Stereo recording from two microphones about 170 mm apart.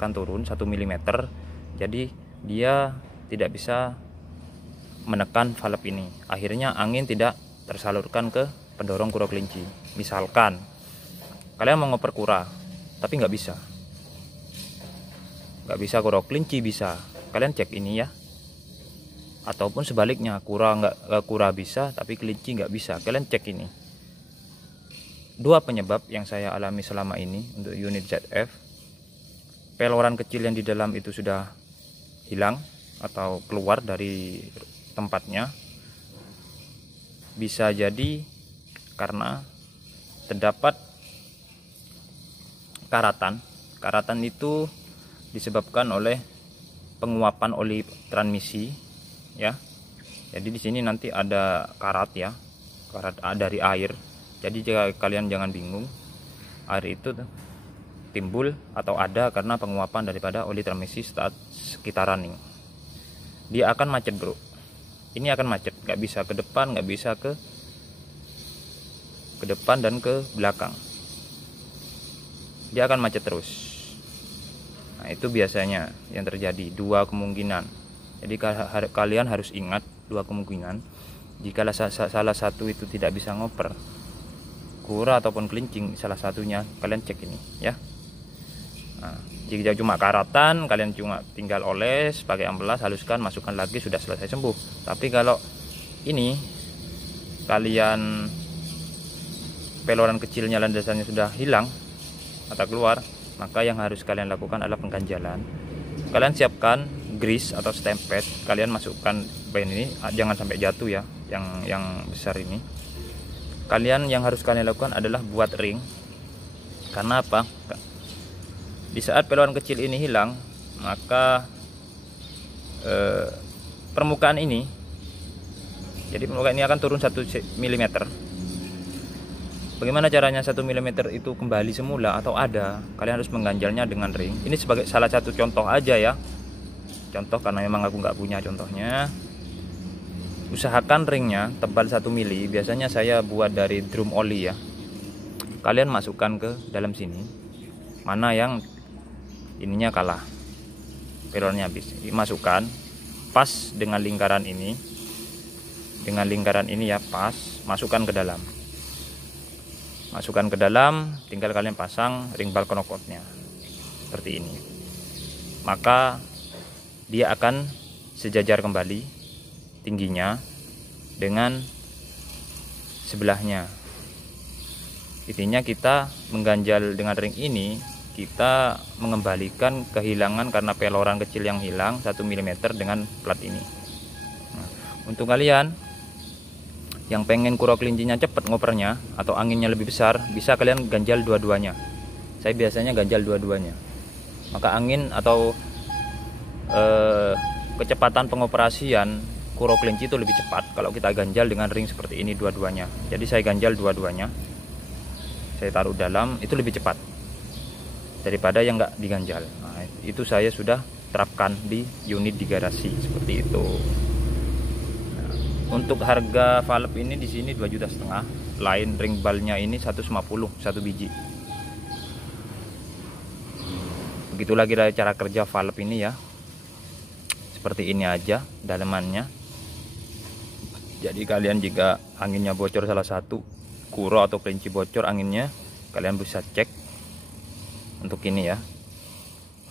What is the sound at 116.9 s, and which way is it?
Speech, centre (ahead or behind).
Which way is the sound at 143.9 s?
Centre (ahead or behind).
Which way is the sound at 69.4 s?
Centre (ahead or behind).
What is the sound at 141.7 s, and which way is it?
A man's voice, 15° left (ahead or behind).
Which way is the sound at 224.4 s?
5° right (ahead or behind).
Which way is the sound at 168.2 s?
Centre (ahead or behind).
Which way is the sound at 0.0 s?
5° left (ahead or behind).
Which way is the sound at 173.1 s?
Centre (ahead or behind).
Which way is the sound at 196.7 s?
5° left (ahead or behind).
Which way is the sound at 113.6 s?
Centre (ahead or behind).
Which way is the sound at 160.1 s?
Centre (ahead or behind).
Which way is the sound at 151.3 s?
Centre (ahead or behind).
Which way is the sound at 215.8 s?
5° left (ahead or behind).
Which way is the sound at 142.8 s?
10° right (ahead or behind).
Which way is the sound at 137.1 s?
5° left (ahead or behind).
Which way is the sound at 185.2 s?
Centre (ahead or behind).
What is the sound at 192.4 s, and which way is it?
Speech, 10° right (ahead or behind).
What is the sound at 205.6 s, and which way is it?
Speech, 5° left (ahead or behind).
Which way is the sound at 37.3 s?
Centre (ahead or behind).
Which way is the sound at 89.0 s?
Centre (ahead or behind).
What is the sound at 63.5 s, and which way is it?
Speech, 5° left (ahead or behind).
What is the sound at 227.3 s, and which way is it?
Speech, 5° right (ahead or behind).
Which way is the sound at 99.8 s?
Centre (ahead or behind).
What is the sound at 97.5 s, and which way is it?
A man's voice, 5° left (ahead or behind).